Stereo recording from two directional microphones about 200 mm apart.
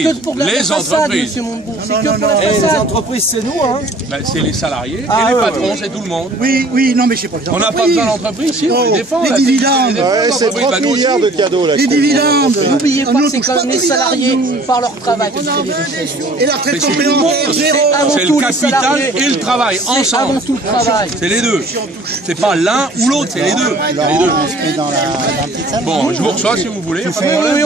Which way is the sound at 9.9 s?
20° right (ahead or behind).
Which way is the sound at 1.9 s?
50° right (ahead or behind).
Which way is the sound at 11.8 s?
50° right (ahead or behind).